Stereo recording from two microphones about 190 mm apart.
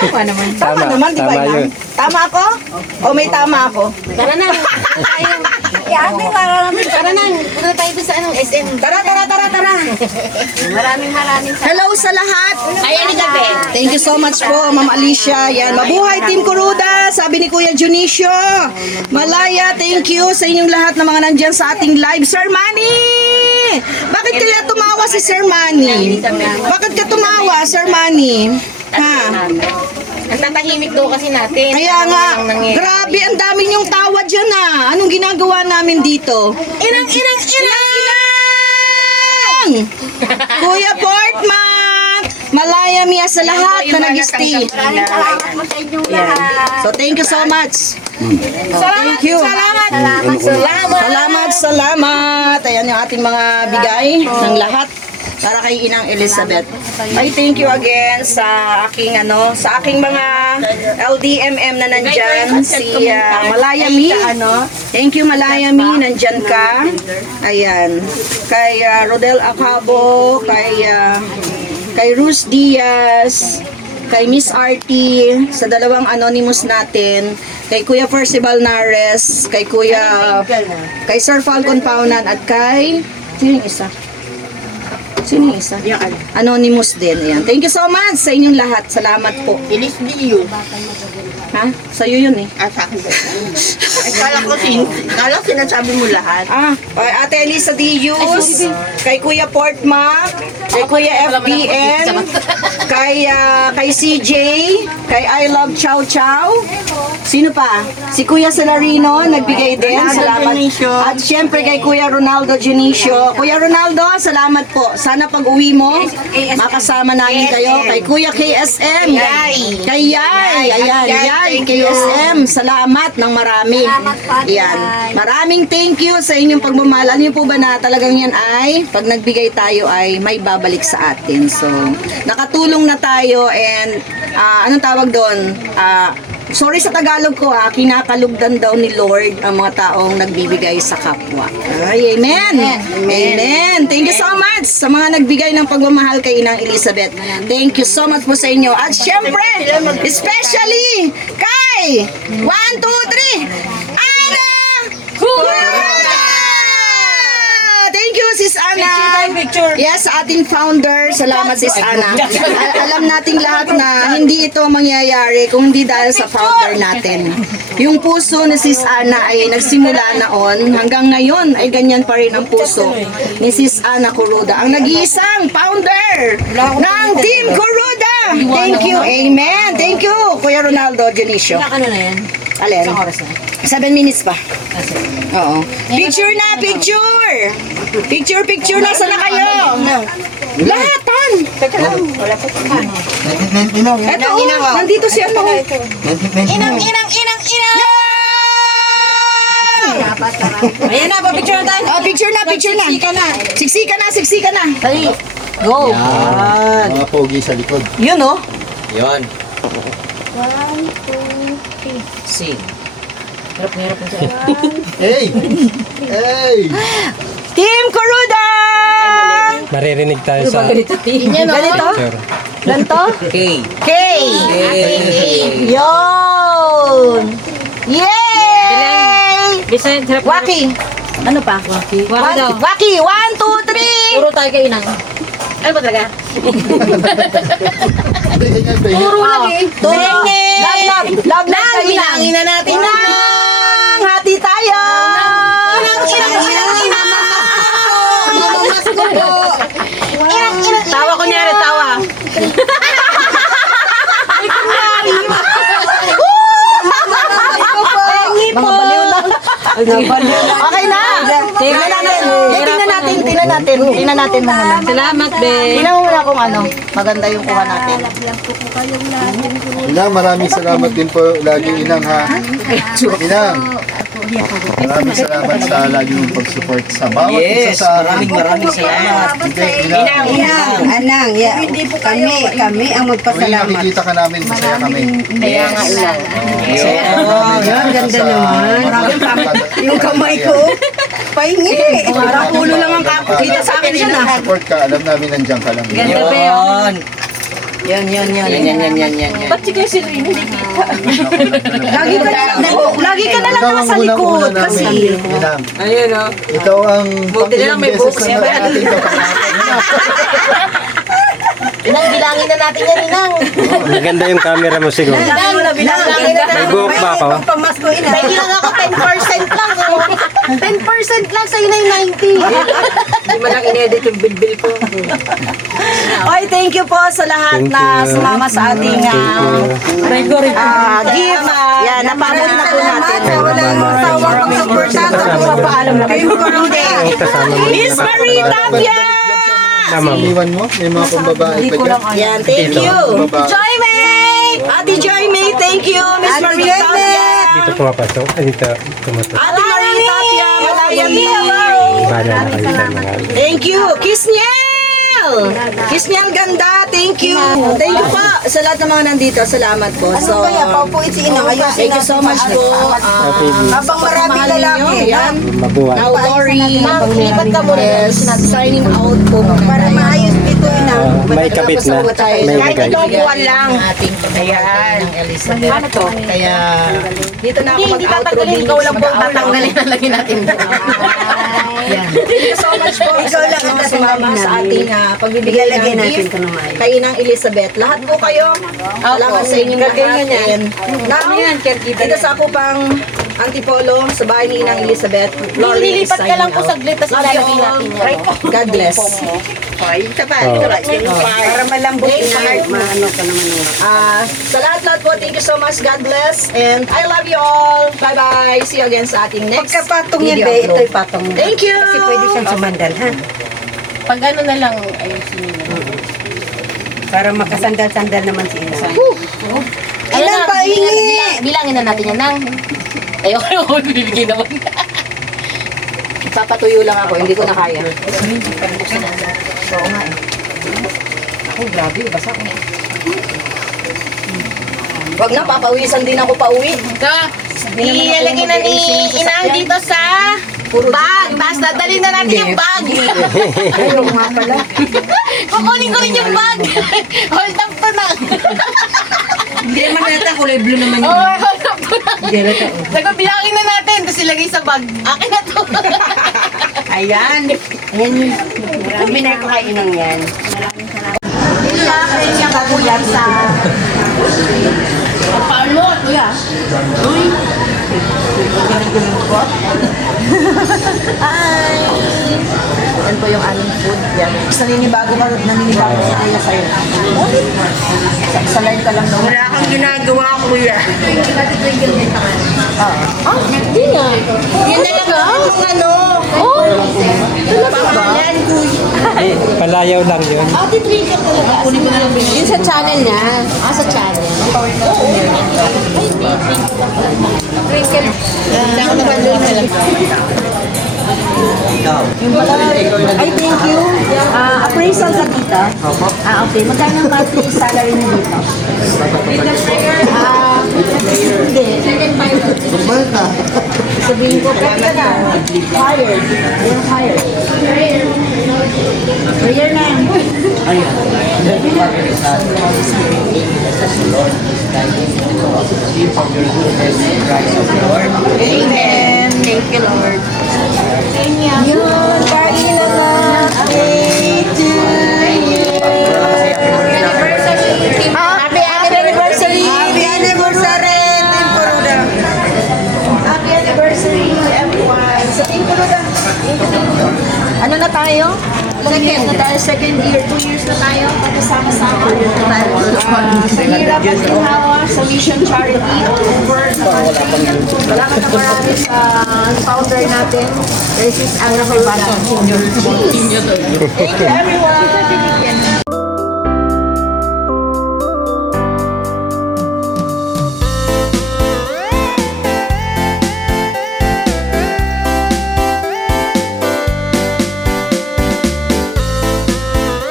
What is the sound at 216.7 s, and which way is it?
Speech, centre (ahead or behind).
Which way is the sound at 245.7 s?
10° right (ahead or behind).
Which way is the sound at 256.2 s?
15° left (ahead or behind).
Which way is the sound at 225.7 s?
15° left (ahead or behind).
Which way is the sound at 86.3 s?
50° right (ahead or behind).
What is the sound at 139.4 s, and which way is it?
A woman's voice, 60° right (ahead or behind).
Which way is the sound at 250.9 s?
10° left (ahead or behind).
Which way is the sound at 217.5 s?
5° right (ahead or behind).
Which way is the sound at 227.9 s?
20° left (ahead or behind).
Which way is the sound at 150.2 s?
50° right (ahead or behind).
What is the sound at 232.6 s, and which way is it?
Speech, 5° right (ahead or behind).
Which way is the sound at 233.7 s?
Centre (ahead or behind).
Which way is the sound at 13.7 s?
45° right (ahead or behind).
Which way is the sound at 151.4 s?
45° right (ahead or behind).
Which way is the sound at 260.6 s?
15° left (ahead or behind).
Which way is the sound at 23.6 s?
65° right (ahead or behind).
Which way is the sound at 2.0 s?
15° right (ahead or behind).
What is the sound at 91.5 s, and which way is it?
Speech, 55° right (ahead or behind).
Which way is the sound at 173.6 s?
55° right (ahead or behind).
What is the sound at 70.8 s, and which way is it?
Speech, 70° right (ahead or behind).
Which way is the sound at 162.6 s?
45° right (ahead or behind).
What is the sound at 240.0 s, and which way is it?
A man's voice, 5° right (ahead or behind).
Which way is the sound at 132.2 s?
55° right (ahead or behind).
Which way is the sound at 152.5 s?
45° right (ahead or behind).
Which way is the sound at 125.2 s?
60° right (ahead or behind).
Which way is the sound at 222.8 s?
5° right (ahead or behind).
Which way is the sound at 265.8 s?
10° left (ahead or behind).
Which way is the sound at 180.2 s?
50° right (ahead or behind).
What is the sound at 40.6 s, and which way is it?
Speech, 50° right (ahead or behind).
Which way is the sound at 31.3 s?
50° right (ahead or behind).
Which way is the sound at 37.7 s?
50° right (ahead or behind).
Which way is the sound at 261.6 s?
10° right (ahead or behind).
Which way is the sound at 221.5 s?
5° right (ahead or behind).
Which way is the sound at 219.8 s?
50° right (ahead or behind).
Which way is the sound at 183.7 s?
45° right (ahead or behind).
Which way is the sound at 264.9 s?
5° right (ahead or behind).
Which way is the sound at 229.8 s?
5° right (ahead or behind).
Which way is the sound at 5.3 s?
15° right (ahead or behind).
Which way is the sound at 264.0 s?
5° left (ahead or behind).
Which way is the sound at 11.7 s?
60° right (ahead or behind).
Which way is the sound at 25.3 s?
50° right (ahead or behind).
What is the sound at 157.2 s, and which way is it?
Baby cry, 50° right (ahead or behind).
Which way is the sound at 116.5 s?
60° right (ahead or behind).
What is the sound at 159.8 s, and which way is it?
A woman's voice, 55° right (ahead or behind).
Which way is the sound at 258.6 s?
30° left (ahead or behind).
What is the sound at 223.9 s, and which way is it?
A child's voice, 10° left (ahead or behind).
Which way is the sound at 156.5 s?
50° right (ahead or behind).